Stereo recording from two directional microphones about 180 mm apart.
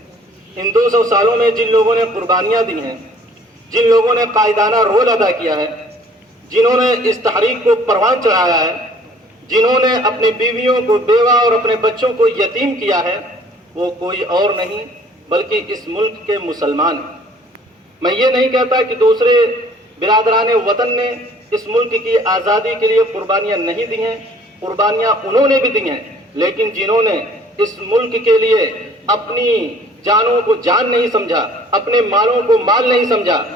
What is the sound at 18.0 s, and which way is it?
A man's voice, 25° right (ahead or behind).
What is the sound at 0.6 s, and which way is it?
A man's voice, 20° right (ahead or behind).